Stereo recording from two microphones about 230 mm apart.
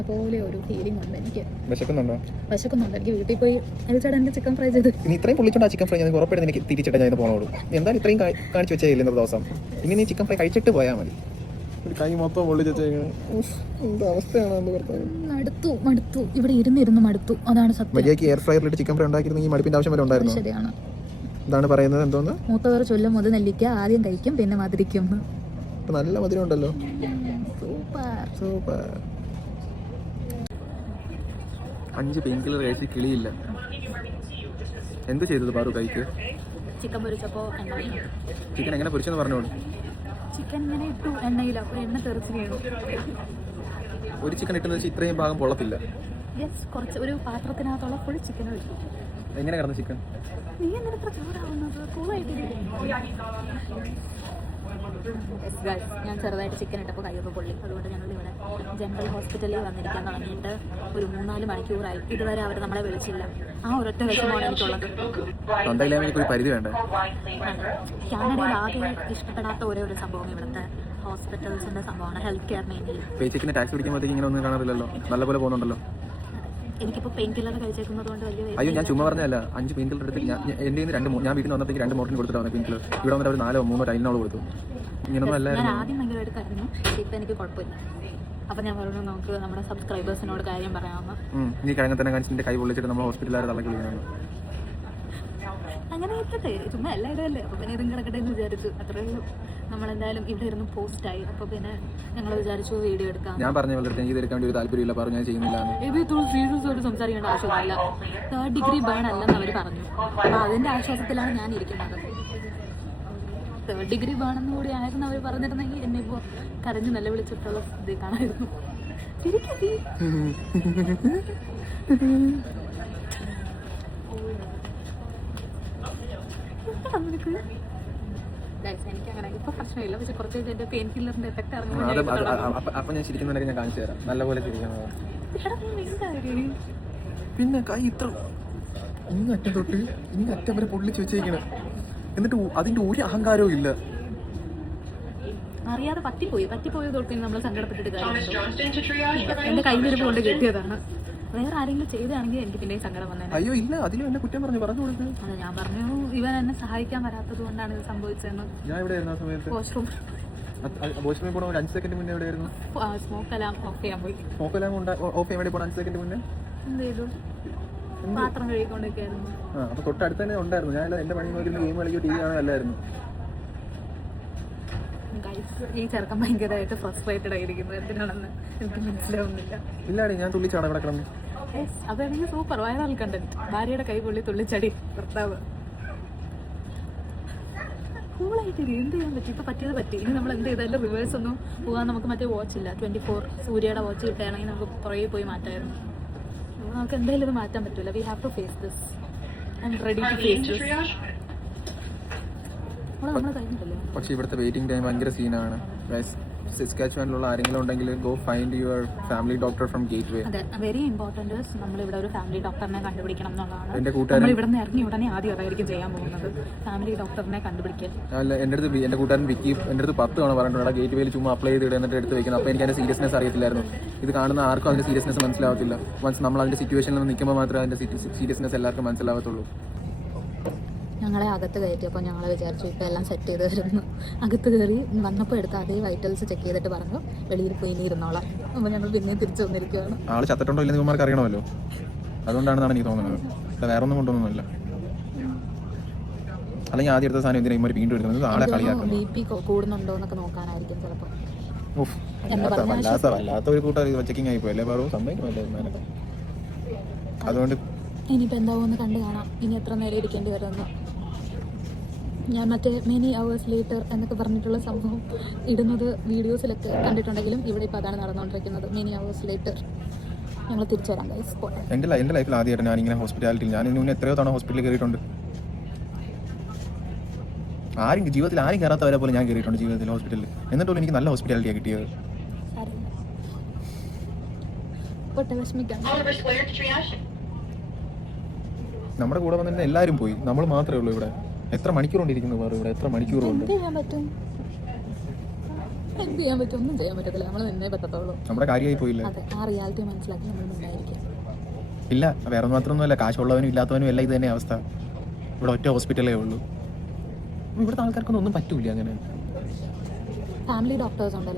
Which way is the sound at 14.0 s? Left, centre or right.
Centre.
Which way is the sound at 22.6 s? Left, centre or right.
Centre.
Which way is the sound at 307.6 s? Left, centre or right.
Centre.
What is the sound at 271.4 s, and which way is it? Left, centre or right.
Speech, centre.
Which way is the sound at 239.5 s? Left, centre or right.
Centre.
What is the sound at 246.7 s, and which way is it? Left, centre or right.
Speech, centre.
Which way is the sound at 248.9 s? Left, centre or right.
Right.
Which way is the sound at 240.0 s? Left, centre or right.
Centre.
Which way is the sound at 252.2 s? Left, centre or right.
Right.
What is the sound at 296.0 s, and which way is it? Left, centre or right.
A woman's voice, centre.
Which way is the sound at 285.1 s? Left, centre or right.
Centre.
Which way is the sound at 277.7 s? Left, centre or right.
Centre.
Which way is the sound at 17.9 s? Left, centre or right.
Centre.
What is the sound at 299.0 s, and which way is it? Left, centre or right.
A woman's voice, centre.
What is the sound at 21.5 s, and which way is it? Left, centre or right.
Speech, centre.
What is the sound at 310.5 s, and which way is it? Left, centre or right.
A woman's voice, centre.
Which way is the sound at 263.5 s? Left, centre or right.
Right.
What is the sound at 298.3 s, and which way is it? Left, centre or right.
Speech, centre.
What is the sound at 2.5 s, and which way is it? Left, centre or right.
Speech, centre.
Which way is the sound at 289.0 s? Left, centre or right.
Centre.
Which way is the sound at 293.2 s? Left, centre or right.
Centre.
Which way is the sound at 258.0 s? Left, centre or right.
Right.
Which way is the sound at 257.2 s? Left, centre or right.
Centre.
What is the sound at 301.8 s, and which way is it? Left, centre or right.
Speech, centre.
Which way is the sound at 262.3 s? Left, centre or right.
Right.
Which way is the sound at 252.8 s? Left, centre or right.
Centre.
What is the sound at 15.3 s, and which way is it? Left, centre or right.
Speech, centre.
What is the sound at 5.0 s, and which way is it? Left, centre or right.
Speech, centre.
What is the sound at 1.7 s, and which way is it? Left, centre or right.
Speech, centre.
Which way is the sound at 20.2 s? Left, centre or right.
Centre.